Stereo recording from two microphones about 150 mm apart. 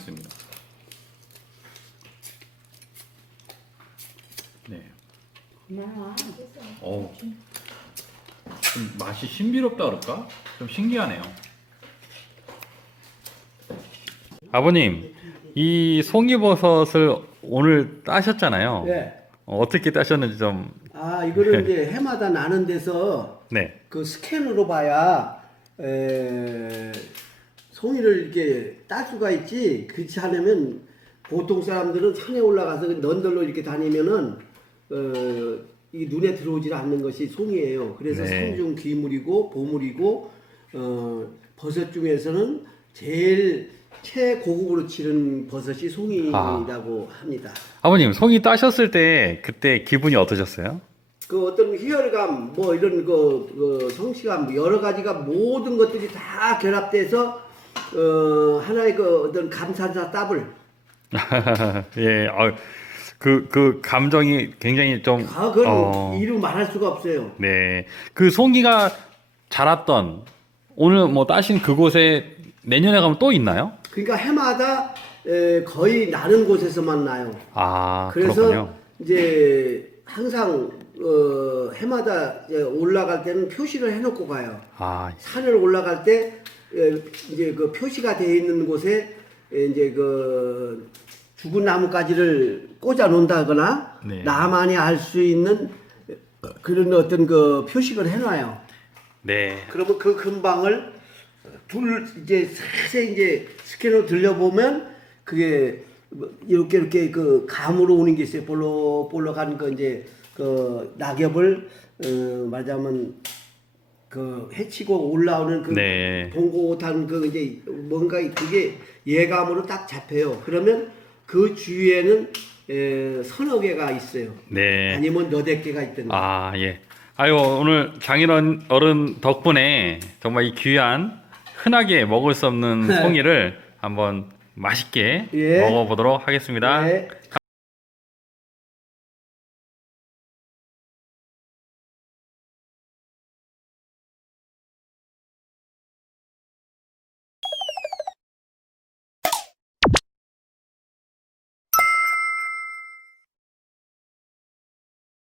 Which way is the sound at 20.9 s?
5° left (ahead or behind).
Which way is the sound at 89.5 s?
15° left (ahead or behind).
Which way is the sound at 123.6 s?
Centre (ahead or behind).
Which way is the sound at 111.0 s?
Centre (ahead or behind).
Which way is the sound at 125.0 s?
Centre (ahead or behind).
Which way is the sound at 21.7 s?
Centre (ahead or behind).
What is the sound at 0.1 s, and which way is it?
Speech, 90° left.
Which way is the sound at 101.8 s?
Centre (ahead or behind).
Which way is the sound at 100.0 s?
5° left (ahead or behind).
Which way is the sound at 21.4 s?
15° right (ahead or behind).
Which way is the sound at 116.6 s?
5° left (ahead or behind).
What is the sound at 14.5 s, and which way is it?
A man's voice, 10° right (ahead or behind).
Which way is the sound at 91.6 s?
5° left (ahead or behind).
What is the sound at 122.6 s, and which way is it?
Finger snapping, 5° left (ahead or behind).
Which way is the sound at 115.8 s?
10° right (ahead or behind).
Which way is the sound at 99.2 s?
5° right (ahead or behind).